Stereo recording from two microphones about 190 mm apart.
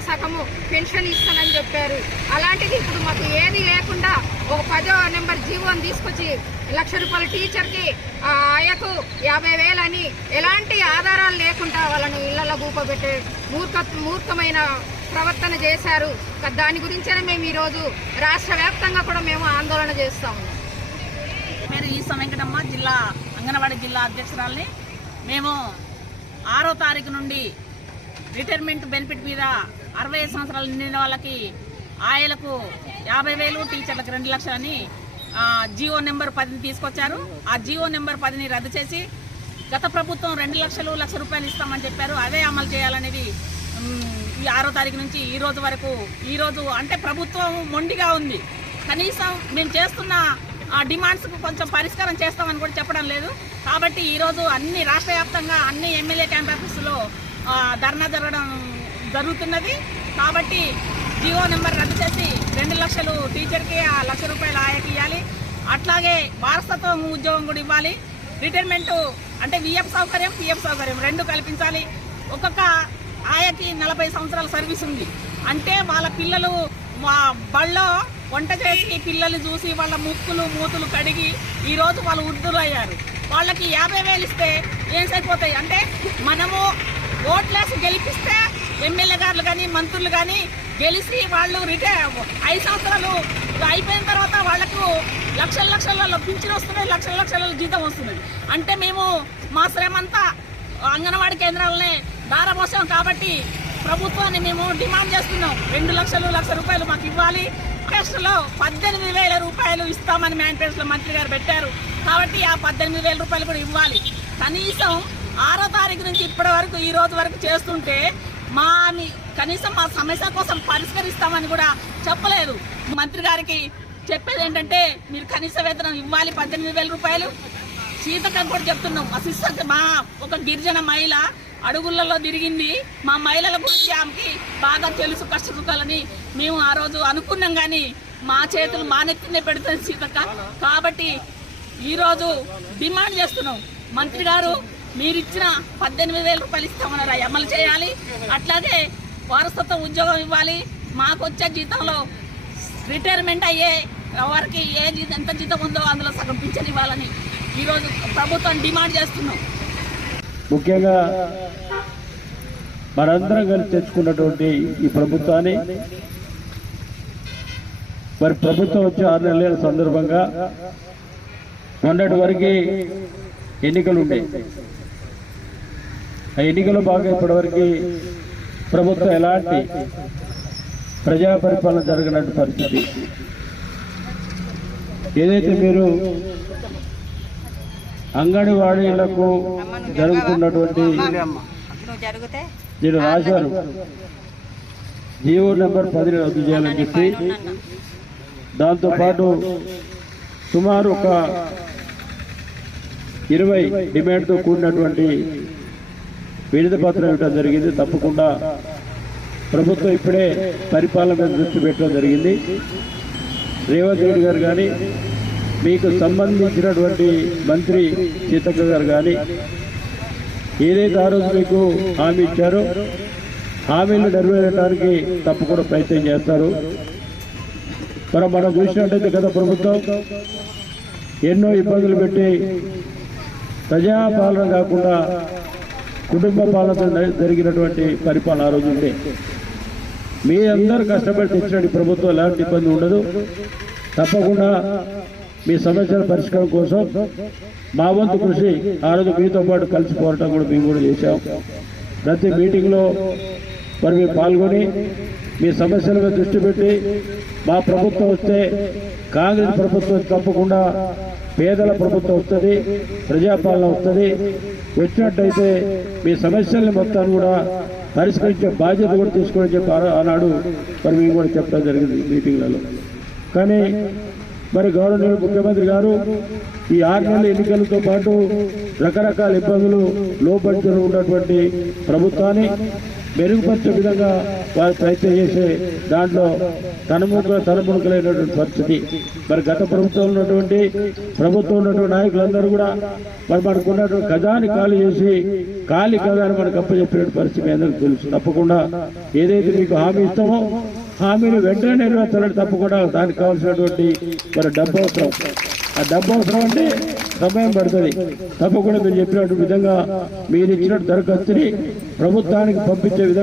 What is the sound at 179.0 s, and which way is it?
A man's voice, centre (ahead or behind).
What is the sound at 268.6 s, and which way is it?
Speech, 5° right (ahead or behind).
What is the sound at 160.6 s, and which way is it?
A man's voice, centre (ahead or behind).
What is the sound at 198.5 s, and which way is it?
A man's voice, 5° left (ahead or behind).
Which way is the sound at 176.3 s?
Centre (ahead or behind).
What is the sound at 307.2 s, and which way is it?
Speech, centre (ahead or behind).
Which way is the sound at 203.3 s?
5° right (ahead or behind).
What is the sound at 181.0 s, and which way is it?
A man's voice, centre (ahead or behind).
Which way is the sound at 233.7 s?
5° right (ahead or behind).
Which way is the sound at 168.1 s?
5° left (ahead or behind).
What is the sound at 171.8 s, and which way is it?
A man's voice, centre (ahead or behind).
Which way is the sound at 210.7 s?
5° right (ahead or behind).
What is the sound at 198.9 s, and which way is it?
Speech, 15° right (ahead or behind).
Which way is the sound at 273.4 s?
5° right (ahead or behind).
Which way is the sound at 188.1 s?
Centre (ahead or behind).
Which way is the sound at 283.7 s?
5° right (ahead or behind).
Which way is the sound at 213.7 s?
5° right (ahead or behind).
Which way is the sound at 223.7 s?
5° right (ahead or behind).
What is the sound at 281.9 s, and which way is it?
Speech, 5° right (ahead or behind).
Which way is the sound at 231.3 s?
5° right (ahead or behind).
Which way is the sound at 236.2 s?
Centre (ahead or behind).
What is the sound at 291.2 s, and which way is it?
Speech, 5° right (ahead or behind).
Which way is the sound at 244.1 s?
5° right (ahead or behind).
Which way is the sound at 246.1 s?
5° right (ahead or behind).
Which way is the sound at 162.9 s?
5° right (ahead or behind).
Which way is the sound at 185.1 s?
Centre (ahead or behind).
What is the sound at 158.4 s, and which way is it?
Speech, 25° right (ahead or behind).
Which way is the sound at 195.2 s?
Centre (ahead or behind).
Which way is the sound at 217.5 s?
5° right (ahead or behind).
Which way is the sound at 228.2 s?
5° right (ahead or behind).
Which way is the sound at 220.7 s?
5° right (ahead or behind).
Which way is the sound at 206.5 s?
5° right (ahead or behind).